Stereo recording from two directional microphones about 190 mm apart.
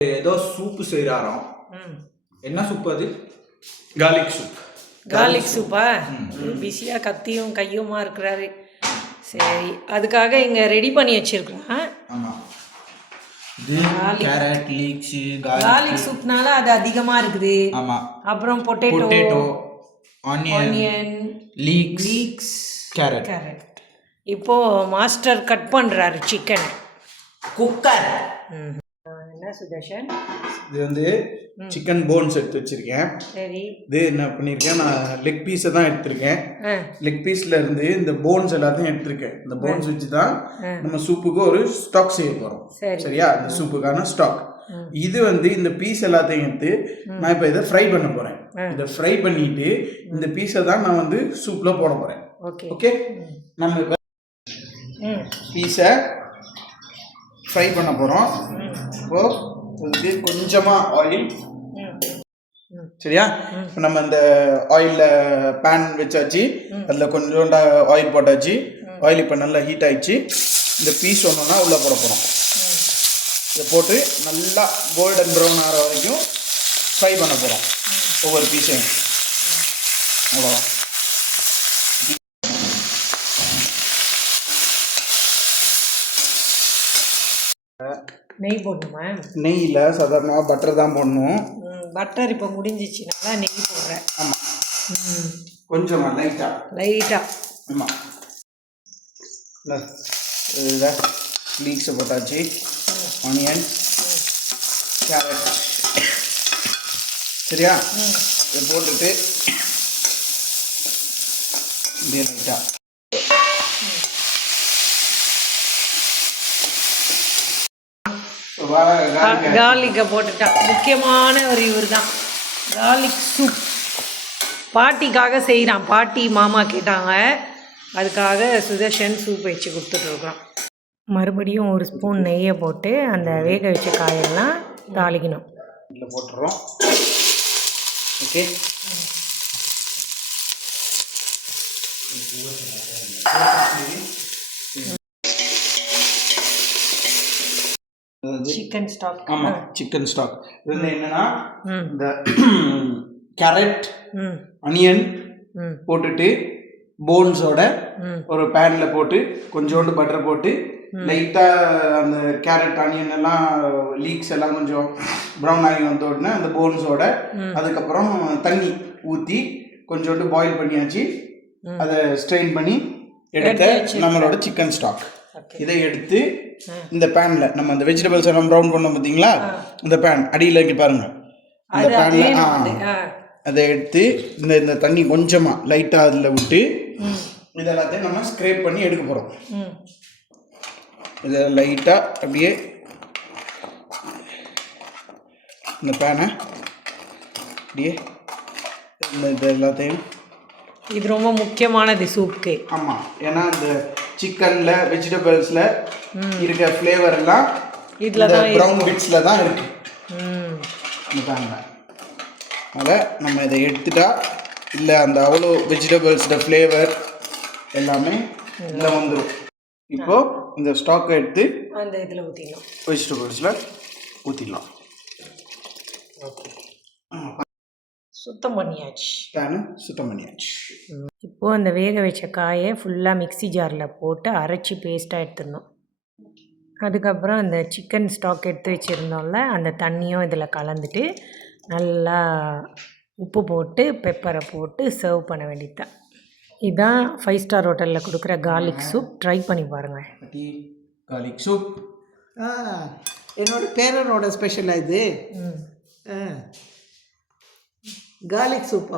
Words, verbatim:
ஏதோ சூப்பு செய்யறாராம். என்ன சூப் அது? Garlic soup. கார்லிக் சூப்பா? பிஸியா கத்தியும் கையுமா இருக்கிறாரு. சரி, அதுக்காக இங்க ரெடி பண்ணி வச்சிருக்கோம். ஆமா, கேரட், லீக்ஸ், கார்லிக் சூப்னால அது அதிகமா இருக்குது. ஆமா, அப்புறம் potato, potato, onion, leaks, leaks, carrot. Carrot. இப்போ மாஸ்டர் கட் பண்றாரு சிக்கன். குக்கர். என்ன சுதர்ஷன்? இது வந்து சிக்கன் போன்ஸ் எடுத்து வச்சிருக்கேன். சரி, இது என்ன பண்ணியிருக்கேன், நான் லெக் பீஸை தான் எடுத்திருக்கேன். லெக் பீஸ்ல இருந்து இந்த போன்ஸ் எல்லாத்தையும் எடுத்திருக்கேன். இந்த போன்ஸ் வச்சு தான் நம்ம சூப்புக்கு ஒரு ஸ்டாக் செய்ய போறோம். சரியா? இந்த சூப்புக்கான ஸ்டாக். இது வந்து இந்த பீஸ் எல்லாத்தையும் எடுத்து நான் இப்போ இதை ஃப்ரை பண்ண போறேன். இதை ஃப்ரை பண்ணிட்டு இந்த பீஸை தான் நான் வந்து சூப்ல போட போறேன். ஓகே, நம்ம பீஸை ஃப்ரை பண்ண போறோம். இப்போ வந்து கொஞ்சமாக ஆயில். சரியா? இப்போ நம்ம இந்த ஆயிலில் பேன் வச்சாச்சு, அதில் கொஞ்சோண்டா ஆயில் போட்டாச்சு. ஆயில் இப்போ நல்லா ஹீட் ஆயிடுச்சு. இந்த பீஸ் ஒன்றுனா உள்ளே போட போகிறோம். இதை போட்டு நல்லா கோல்டன் ப்ரௌன் ஆகிற வரைக்கும் ஃப்ரை பண்ண போகிறோம் ஒவ்வொரு பீஸையும். அவ்வளோதான். நெய் போடணுமா? நெய் இல்லை, சாதாரணமாக பட்டர் தான் போடணும். பட்டர் இப்போ முடிஞ்சிச்சுனால நெய் போடுறேன். ஆமாம், கொஞ்சமா லைட்டாக லைட்டாக ஆமாம். இல்லை, லீக்ஸை போட்டாச்சு, ஆனியன், கேரட். சரியா? இதை போட்டுட்டு இதே லைட்டாக கார்லிக்கை போட்டுட்டான். முக்கியமான ஒரு இவர் தான் கார்லிக் சூப். பாட்டிக்காக செய்கிறான். பாட்டி மாமா கேட்டாங்க, அதுக்காக சுதர்ஷன் சூப் வச்சு கொடுத்துட்ருக்குறோம். மறுபடியும் ஒரு ஸ்பூன் நெய்யை போட்டு அந்த வேக வச்ச காயெல்லாம் தாளிக்கணும். இதில் போட்டுறோம். Okay, chicken stock. ஆமாம், சிக்கன் ஸ்டாக். இது வந்து என்னன்னா இந்த கேரட், ஆனியன் போட்டுட்டு போன்ஸோட ஒரு பேன்ல போட்டு கொஞ்சோண்டு பட்டர் போட்டு லைட்டாக அந்த கேரட், ஆனியன் எல்லாம் லீக்ஸ் எல்லாம் கொஞ்சம் ப்ரௌன் ஆகி வந்த உடனே அந்த போன்ஸோட அதுக்கப்புறம் தண்ணி ஊற்றி கொஞ்சோண்டு பாயில் பண்ணியாச்சு. அதை ஸ்ட்ரெயின் பண்ணி எடுத்த நம்மளோட சிக்கன் ஸ்டாக். இதை எடுத்து இந்த பேன்ல நம்ம அந்த வெஜிடபிள்ஸ் எல்லாம் ப்ரௌன் பண்ணோம் பார்த்தீங்களா, இந்த பேன் அடியில் இங்கே பாருங்க, அந்த பேன்ல அதை எடுத்து இந்த இந்த தண்ணி கொஞ்சமா லைட்டாக அதில் விட்டு இதெல்லாத்தையும் நம்ம ஸ்க்ரேப் பண்ணி எடுக்க போகிறோம். இதை லைட்டாக அப்படியே இந்த பேனை அப்படியே இந்த இது எல்லாத்தையும். இது ரொம்ப முக்கியமானது சூப்புக்கு. ஆமாம், ஏன்னா இந்த சிக்கன்ல வெஜிடபிள்ஸ்ல இருக்க ஃப்ளேவர் எல்லாம் இதுல தான் ப்ரௌன் பிட்ஸ்ல தான் இருக்கு. ம், இதாங்க. அத நம்ம இதை எடுத்துட்டா இல்ல அந்த அவ்வளோ வெஜிடபிள்ஸ்ட ஃப்ளேவர் எல்லாமே இதுல வந்துடும். இப்போ இந்த ஸ்டாக்கை எடுத்து அந்த இதுல ஊத்திடலாம். வெஜிடபிள்ஸ்ல ஊத்திடலாம். ஓகே, சுத்தம் பண்ணியாச்சு. பேனு சுத்தம் பண்ணியாச்சு. இப்போது அந்த வேக வச்ச காயை ஃபுல்லாக மிக்ஸி ஜாரில் போட்டு அரைச்சி பேஸ்ட்டாக எடுத்துடணும். அதுக்கப்புறம் அந்த சிக்கன் ஸ்டாக் எடுத்து வச்சுருந்தோம்ல, அந்த தண்ணியும் இதில் கலந்துட்டு நல்லா உப்பு போட்டு பெப்பரை போட்டு சர்வ் பண்ண வேண்டியது தான். இதுதான் ஃபைவ் ஸ்டார் ஹோட்டலில் கொடுக்குற கார்லிக் சூப். ட்ரை பண்ணி பாருங்கள். கார்லிக் சூப் என்னோட பேரனோட ஸ்பெஷலாக இது. Garlic soup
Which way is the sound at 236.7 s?
20° right (ahead or behind).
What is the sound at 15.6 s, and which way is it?
A woman's voice, 15° right (ahead or behind).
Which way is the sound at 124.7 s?
Centre (ahead or behind).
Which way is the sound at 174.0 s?
45° left (ahead or behind).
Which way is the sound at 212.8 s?
50° left (ahead or behind).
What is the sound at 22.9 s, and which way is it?
Speech, 30° left (ahead or behind).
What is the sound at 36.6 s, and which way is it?
Speech, 10° left (ahead or behind).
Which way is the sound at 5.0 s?
10° right (ahead or behind).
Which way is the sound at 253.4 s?
50° left (ahead or behind).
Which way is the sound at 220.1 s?
45° left (ahead or behind).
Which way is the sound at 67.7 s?
45° left (ahead or behind).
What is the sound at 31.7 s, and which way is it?
Speech, 40° left (ahead or behind).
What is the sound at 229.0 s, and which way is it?
Speech, 25° left (ahead or behind).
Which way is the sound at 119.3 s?
5° left (ahead or behind).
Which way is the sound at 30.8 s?
20° left (ahead or behind).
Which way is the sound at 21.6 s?
25° left (ahead or behind).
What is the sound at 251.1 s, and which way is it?
Speech, 30° left (ahead or behind).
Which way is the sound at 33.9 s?
40° left (ahead or behind).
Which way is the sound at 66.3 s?
20° left (ahead or behind).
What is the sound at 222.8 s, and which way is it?
Speech, 40° left (ahead or behind).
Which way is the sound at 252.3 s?
15° left (ahead or behind).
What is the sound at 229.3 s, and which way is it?
Speech, 45° left (ahead or behind).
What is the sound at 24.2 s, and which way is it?
Speech, 10° right (ahead or behind).